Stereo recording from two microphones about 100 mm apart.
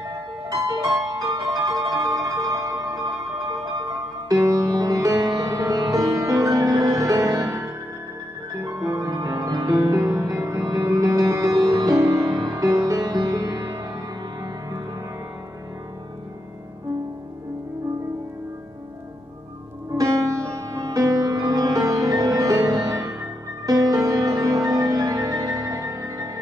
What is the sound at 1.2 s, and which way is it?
Music, 45° right (ahead or behind).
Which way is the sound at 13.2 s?
40° right (ahead or behind).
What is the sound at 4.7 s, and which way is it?
Music, 40° right (ahead or behind).